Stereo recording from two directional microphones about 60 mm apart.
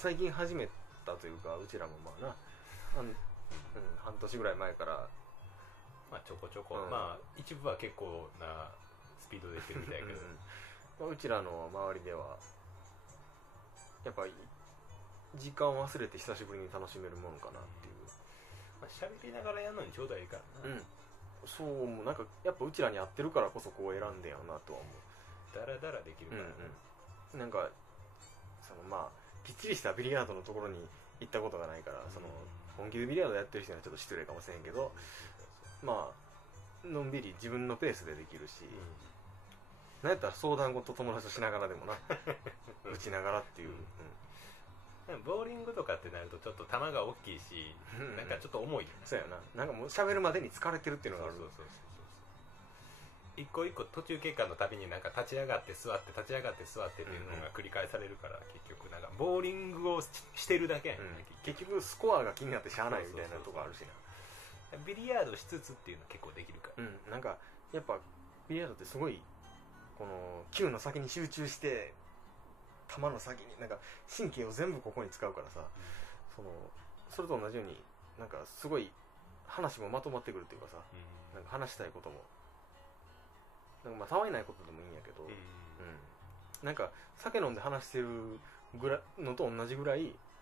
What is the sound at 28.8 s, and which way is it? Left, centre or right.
Speech, right.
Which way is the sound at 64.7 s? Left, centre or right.
Left.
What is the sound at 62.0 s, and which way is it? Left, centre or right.
Speech, right.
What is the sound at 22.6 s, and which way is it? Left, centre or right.
Speech, right.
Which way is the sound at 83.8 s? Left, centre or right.
Right.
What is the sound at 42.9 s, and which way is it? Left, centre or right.
Speech, right.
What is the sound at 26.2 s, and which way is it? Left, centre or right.
Speech, right.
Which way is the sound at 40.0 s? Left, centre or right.
Right.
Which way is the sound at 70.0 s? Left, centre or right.
Right.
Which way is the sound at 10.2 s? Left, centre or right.
Right.